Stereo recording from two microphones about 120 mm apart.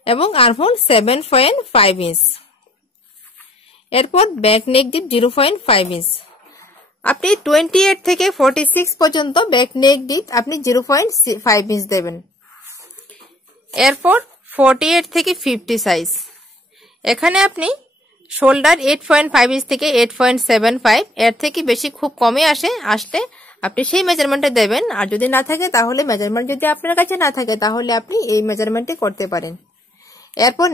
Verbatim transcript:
এবং আরমহোল seven point five inch. এরপর back neck deep zero point five inch. আপনি twenty eight থেকে forty six পর্যন্ত ব্যাক নেক ডিপ আপনি জিরো পয়েন্ট ফাইভ ইঞ্চ দেবেন। এরপর ফোর্টি এইট থেকে ফিফটি সাইজ, এখানে আপনি shoulder eight point five inch থেকে এইট পয়েন্ট সেভেন ফাইভ, এর থেকে বেশি খুব কমে আসে, আসলে আপনি সেই মেজারমেন্টে দেবেন। আর যদি না থাকে তাহলে মেজারমেন্ট যদি আপনার কাছে না থাকে তাহলে আপনি এই মেজারমেন্টে করতে পারেন। এরপর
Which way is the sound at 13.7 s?
5° right (ahead or behind).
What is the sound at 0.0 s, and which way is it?
A woman's voice, 50° left (ahead or behind).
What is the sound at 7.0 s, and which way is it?
A woman's voice, 10° left (ahead or behind).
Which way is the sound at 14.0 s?
15° right (ahead or behind).